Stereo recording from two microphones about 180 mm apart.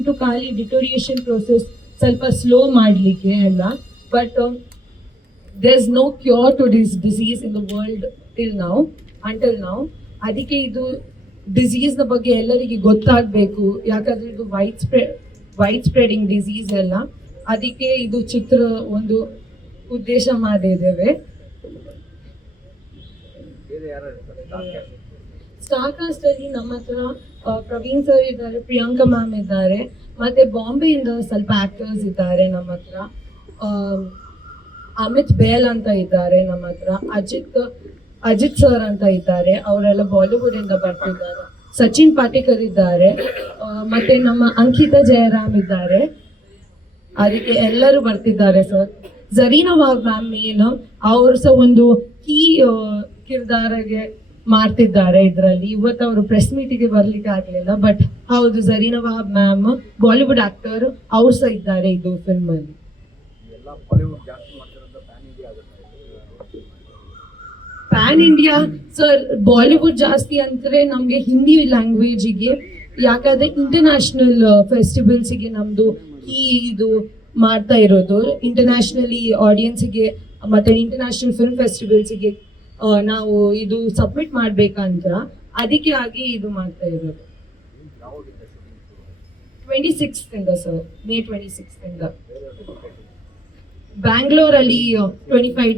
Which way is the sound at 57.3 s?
25° right (ahead or behind).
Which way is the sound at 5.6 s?
25° right (ahead or behind).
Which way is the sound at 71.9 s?
20° right (ahead or behind).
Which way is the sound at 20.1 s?
25° right (ahead or behind).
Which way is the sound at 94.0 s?
20° right (ahead or behind).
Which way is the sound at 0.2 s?
25° right (ahead or behind).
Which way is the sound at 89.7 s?
25° right (ahead or behind).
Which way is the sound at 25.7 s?
20° right (ahead or behind).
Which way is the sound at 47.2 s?
20° right (ahead or behind).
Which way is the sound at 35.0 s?
20° right (ahead or behind).